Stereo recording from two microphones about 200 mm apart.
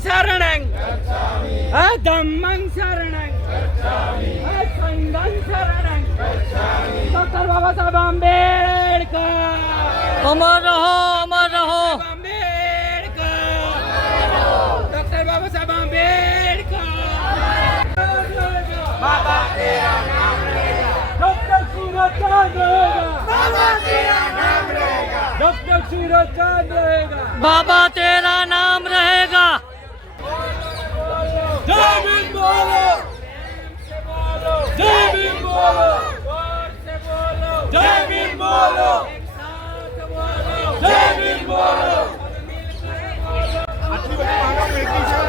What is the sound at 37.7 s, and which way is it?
Battle cry, 35° right (ahead or behind).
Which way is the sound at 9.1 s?
45° left (ahead or behind).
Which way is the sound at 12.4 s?
55° left (ahead or behind).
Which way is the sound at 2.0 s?
45° right (ahead or behind).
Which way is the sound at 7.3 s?
25° right (ahead or behind).